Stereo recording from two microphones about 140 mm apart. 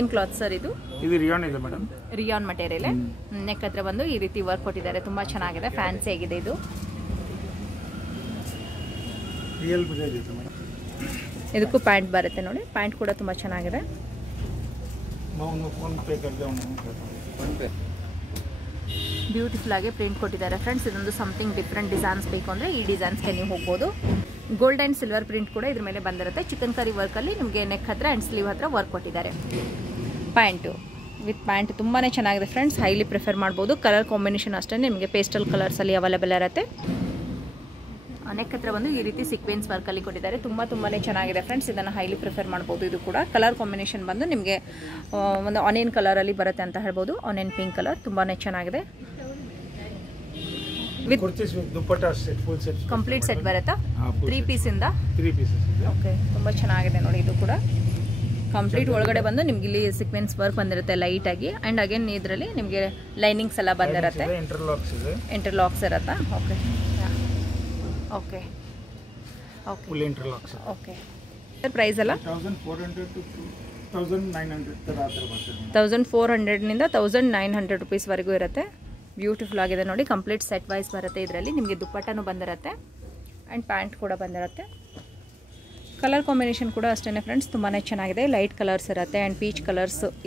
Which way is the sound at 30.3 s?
10° right (ahead or behind).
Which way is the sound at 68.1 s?
Centre (ahead or behind).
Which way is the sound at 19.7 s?
20° right (ahead or behind).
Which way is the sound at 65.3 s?
Centre (ahead or behind).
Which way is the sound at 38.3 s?
15° right (ahead or behind).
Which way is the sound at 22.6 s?
20° right (ahead or behind).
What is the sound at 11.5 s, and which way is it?
Speech, 10° right (ahead or behind).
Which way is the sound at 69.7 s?
5° right (ahead or behind).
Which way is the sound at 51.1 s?
10° right (ahead or behind).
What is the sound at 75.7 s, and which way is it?
A woman's voice, 5° right (ahead or behind).